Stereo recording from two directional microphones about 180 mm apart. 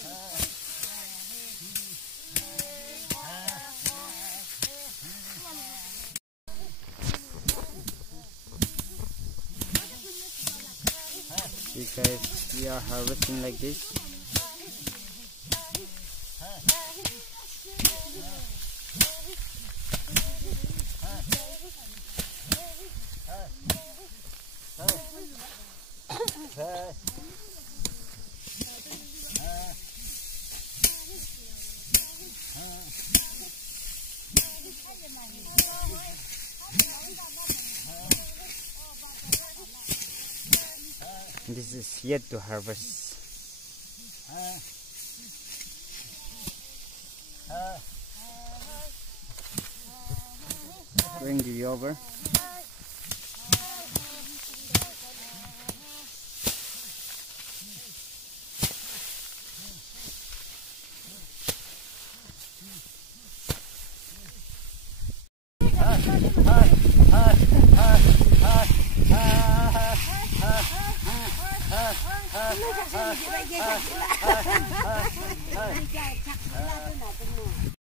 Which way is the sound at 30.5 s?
55° left (ahead or behind).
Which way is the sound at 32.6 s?
60° left (ahead or behind).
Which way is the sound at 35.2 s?
50° left (ahead or behind).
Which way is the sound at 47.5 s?
15° left (ahead or behind).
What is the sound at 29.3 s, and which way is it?
Sizzle, 55° left (ahead or behind).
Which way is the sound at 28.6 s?
45° left (ahead or behind).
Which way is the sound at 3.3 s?
15° right (ahead or behind).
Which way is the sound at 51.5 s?
30° right (ahead or behind).